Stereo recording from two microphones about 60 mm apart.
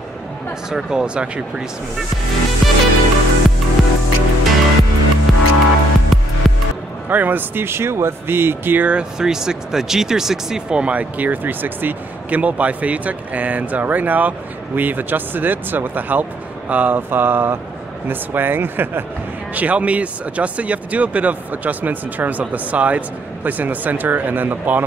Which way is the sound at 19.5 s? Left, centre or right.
Right.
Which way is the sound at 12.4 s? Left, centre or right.
Right.